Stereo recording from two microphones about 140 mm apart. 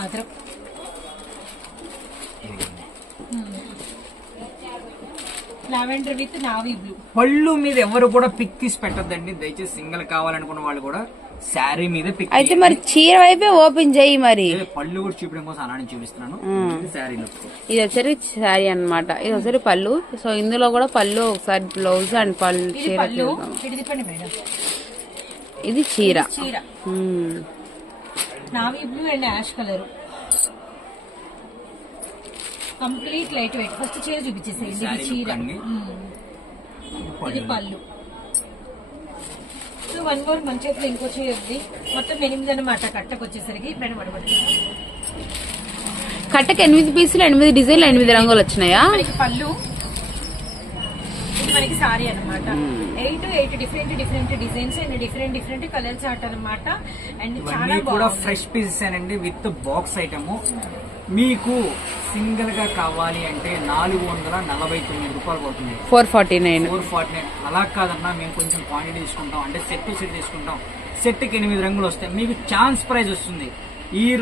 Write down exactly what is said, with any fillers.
अदरक lavender with navy blue. పళ్ళు మీద ఎవరు కూడా పిక్ తీసి పెట్టద్దండి దయచేసి. సింగిల్ కావాలనుకున్న వాళ్ళు కూడా శారీ మీద పిక్. అయితే మరి చీర వైపే ఓపెన్ చేయి. మరి పళ్ళు కూడా చూపించడం కోసం అలానే చూపిస్తున్నాను. శారీ లుక్ ఇది వచ్చేసి శారీ అన్నమాట. ఇది వచ్చేసి పళ్ళు. సో ఇందులో కూడా పళ్ళు ఒకసారి బ్లౌజ్ అండ్ పళ్ళు చీర. ఇది చీర navy blue and ash colour. Complete light weight. First చీర చూపించేసేయండి. ఇది చీర, ఇది పళ్ళు. సో వన్ మోర్ మన చేతిలో ఇంకో చీర ఉంది. మొత్తం ఎనిమిది అన్నమాట కట్టకు వచ్చేసరికి. ఇప్పుడు పడబడి కట్టకు ఎనిమిది పీసులు, ఎనిమిది డిజైన్లు, ఎనిమిది రంగులు వచ్చినాయా? మనకి పళ్ళు, ఇది మనకి సారీ అనమాట. Eight eight different different designs and different different colour chart అనమాట. అండ్ చాలా కూడా ఫ్రెష్ పీసెస్ అండి విత్ బాక్స్ ఐటమ్. మీకు సింగిల్ గా కావాలి అంటే నాలుగు వందల నలభై తొమ్మిది రూపాయలు పడుతుంది. Four forty nine four forty nine అలా కాదన్నా మేము కొంచెం క్వాంటిటీ తీసుకుంటాం, అంటే సెట్ టు సెట్ తీసుకుంటాం. సెట్ కి ఎనిమిది రంగులు వస్తాయి. మీకు ఛాన్స్ ప్రైజ్ వస్తుంది. ఈ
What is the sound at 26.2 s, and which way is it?
A woman's voice, 10° left (ahead or behind).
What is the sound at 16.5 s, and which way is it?
A woman's voice, centre (ahead or behind).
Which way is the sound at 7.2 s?
Centre (ahead or behind).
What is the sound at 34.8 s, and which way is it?
A woman's voice, centre (ahead or behind).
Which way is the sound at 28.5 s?
25° left (ahead or behind).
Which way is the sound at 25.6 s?
5° left (ahead or behind).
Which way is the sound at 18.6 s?
10° left (ahead or behind).